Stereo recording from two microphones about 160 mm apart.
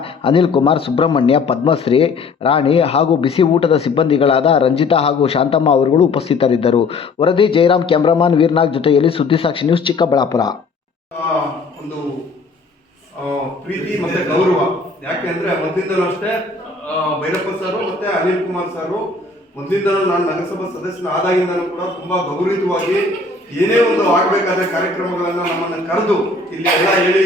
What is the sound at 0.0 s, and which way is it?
Speech, 35° left (ahead or behind).